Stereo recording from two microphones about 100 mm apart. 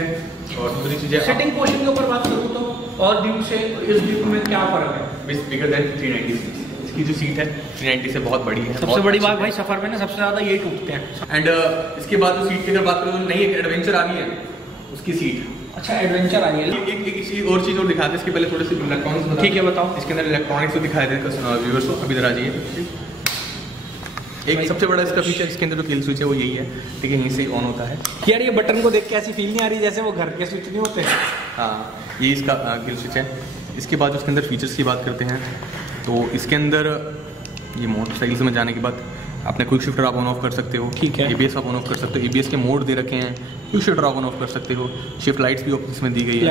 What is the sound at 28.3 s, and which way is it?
A man's voice, 50° right (ahead or behind).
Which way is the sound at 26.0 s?
35° right (ahead or behind).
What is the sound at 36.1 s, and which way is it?
A man's voice, 30° right (ahead or behind).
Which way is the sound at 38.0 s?
25° right (ahead or behind).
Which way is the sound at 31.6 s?
30° right (ahead or behind).